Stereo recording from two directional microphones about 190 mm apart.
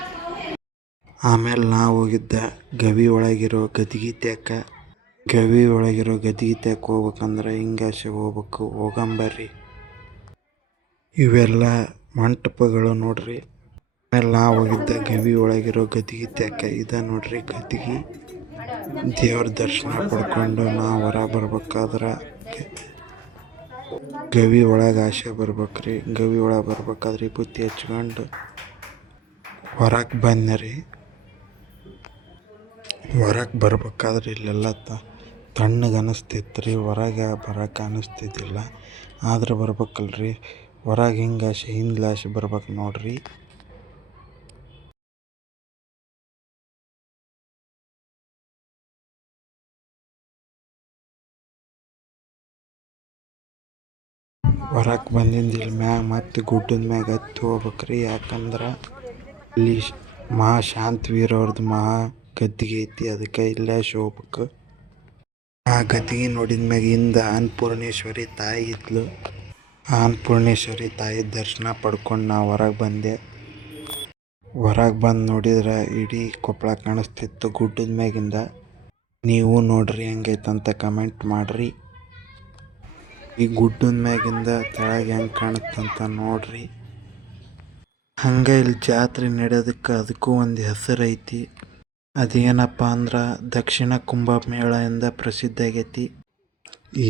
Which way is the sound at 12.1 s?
35° right (ahead or behind).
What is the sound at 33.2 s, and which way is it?
A man's voice, 50° right (ahead or behind).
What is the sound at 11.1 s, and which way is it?
Speech, 45° right (ahead or behind).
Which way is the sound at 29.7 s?
40° right (ahead or behind).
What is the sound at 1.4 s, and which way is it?
Speech, 40° right (ahead or behind).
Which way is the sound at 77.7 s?
35° right (ahead or behind).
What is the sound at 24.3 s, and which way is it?
A man's voice, 40° right (ahead or behind).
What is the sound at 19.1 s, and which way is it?
Speech, 45° right (ahead or behind).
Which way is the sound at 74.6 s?
40° right (ahead or behind).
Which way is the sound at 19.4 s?
40° right (ahead or behind).